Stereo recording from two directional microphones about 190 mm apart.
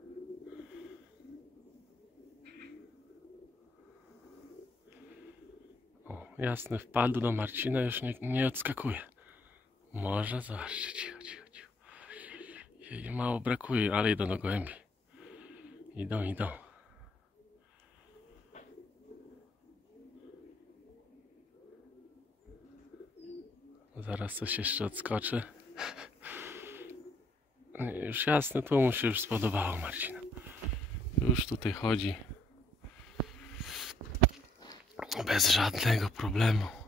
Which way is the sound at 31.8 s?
Centre (ahead or behind).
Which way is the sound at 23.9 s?
10° right (ahead or behind).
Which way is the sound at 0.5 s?
5° right (ahead or behind).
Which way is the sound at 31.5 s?
20° left (ahead or behind).